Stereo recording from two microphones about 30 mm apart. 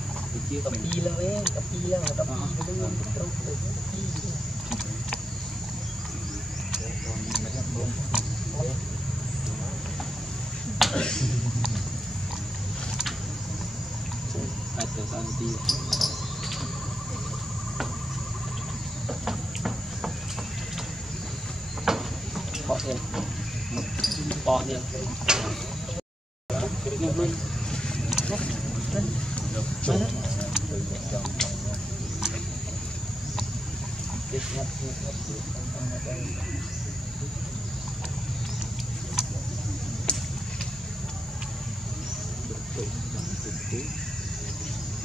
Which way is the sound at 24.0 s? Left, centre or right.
Centre.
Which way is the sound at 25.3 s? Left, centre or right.
Right.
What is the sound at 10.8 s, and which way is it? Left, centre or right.
Finger snapping, centre.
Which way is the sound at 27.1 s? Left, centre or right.
Centre.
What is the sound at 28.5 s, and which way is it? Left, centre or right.
Vehicle, centre.